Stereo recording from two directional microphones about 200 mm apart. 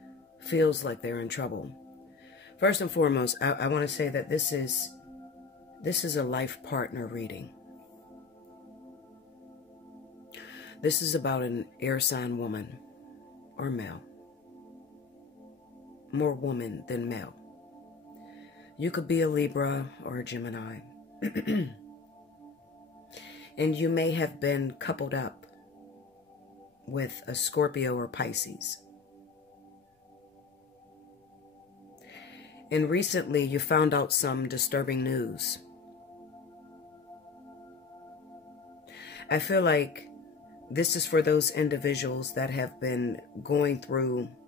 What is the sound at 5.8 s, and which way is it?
Speech, 60° left (ahead or behind).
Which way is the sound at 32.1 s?
60° left (ahead or behind).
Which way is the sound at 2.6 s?
60° left (ahead or behind).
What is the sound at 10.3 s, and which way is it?
Speech, 60° left (ahead or behind).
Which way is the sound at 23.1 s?
65° left (ahead or behind).